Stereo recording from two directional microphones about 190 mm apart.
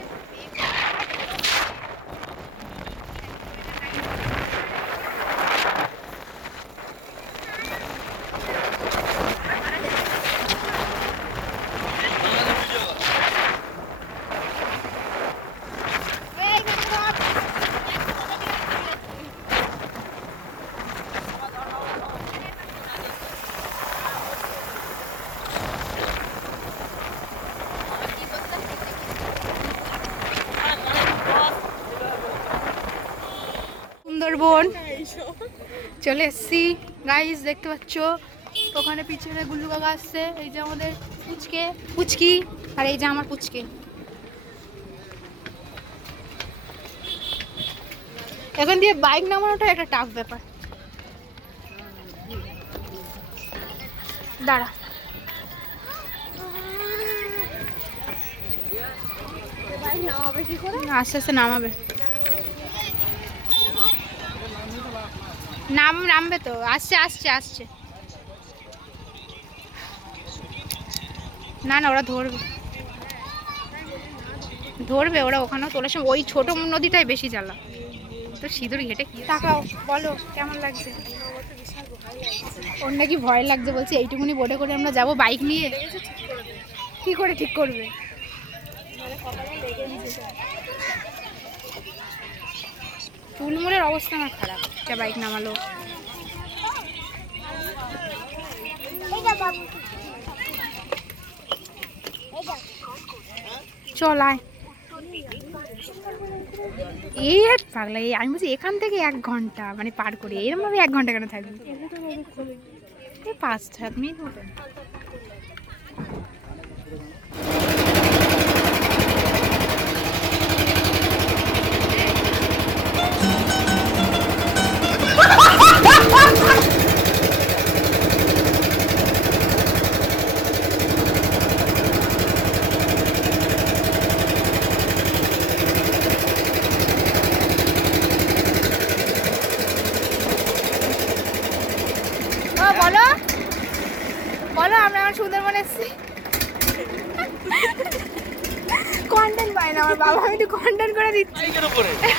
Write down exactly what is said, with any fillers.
সুন্দরবন চলে এসছি গাইস, দেখতে পাচ্ছ ওখানে পিছনে গুল্লু কাকা আসছে। এই যে আমাদের পুচকে পুচকি, আর এই যে আমার পুচকে। এখন দিয়ে বাইক নামানোটা একটা টাফ ব্যাপার। দাঁড়া, আস্তে আস্তে নামাবে। নাম নামবে তো, আসছে আসছে আসছে। না না ওরা ধরবে ধরবে ওরা ওখানেও তোলার সময়। ওই ছোট নদীটাই বেশি জ্বালা। তো সিঁদুর ঘেটে কি তাকাও, বলো কেমন লাগছে? ওর নাকি ভয় লাগছে, বলছি এইটুকুনি বোটে করে আমরা যাবো বাইক নিয়ে। কি করে ঠিক করবে? চুলমুলের অবস্থা আমার খারাপ, এটা বাইক নামালো। চল আয়। এই এক পাগলা, এই আমি বলছি এখান থেকে এক ঘন্টা মানে পার করে, এরকম ভাবে এক ঘন্টা কেন থাকবি? এই পাঁচ সাত মিনিট মতো। বলো বলো আমরা আমার সুন্দরবন এসেছি। কন্টেন্ট পাই না আমার বাবা, আমি একটু কন্টেন্ট করে দিচ্ছি।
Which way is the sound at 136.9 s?
55° right (ahead or behind).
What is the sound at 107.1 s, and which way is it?
Speech, 10° left (ahead or behind).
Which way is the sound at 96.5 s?
25° left (ahead or behind).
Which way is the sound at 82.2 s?
35° left (ahead or behind).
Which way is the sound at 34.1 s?
5° right (ahead or behind).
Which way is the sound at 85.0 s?
Centre (ahead or behind).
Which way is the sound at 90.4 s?
50° left (ahead or behind).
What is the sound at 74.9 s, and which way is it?
Speech, 5° left (ahead or behind).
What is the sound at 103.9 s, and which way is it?
Speech, 20° left (ahead or behind).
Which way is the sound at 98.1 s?
45° left (ahead or behind).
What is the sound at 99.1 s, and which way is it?
Children playing, 20° left (ahead or behind).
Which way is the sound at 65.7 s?
5° left (ahead or behind).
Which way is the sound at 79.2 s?
10° right (ahead or behind).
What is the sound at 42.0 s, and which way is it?
A woman's voice, 20° left (ahead or behind).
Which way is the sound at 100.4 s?
50° left (ahead or behind).